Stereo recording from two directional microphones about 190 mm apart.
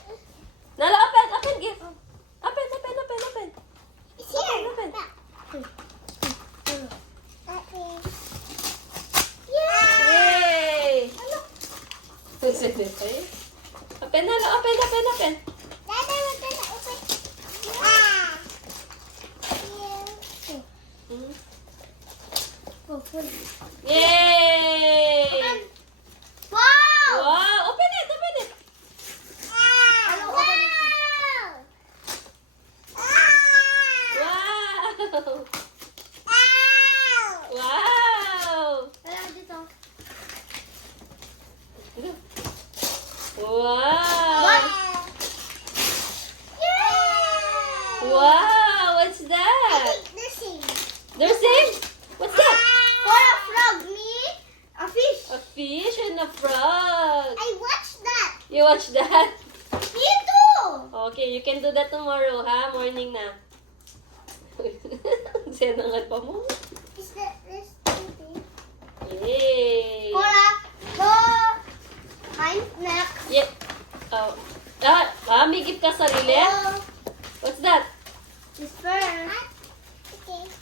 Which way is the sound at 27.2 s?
30° right (ahead or behind).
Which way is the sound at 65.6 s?
25° right (ahead or behind).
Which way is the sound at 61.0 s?
25° right (ahead or behind).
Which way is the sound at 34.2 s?
25° right (ahead or behind).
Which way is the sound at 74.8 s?
30° right (ahead or behind).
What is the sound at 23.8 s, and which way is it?
Sheep, 30° right (ahead or behind).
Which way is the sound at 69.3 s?
25° right (ahead or behind).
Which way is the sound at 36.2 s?
30° left (ahead or behind).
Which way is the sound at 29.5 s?
25° left (ahead or behind).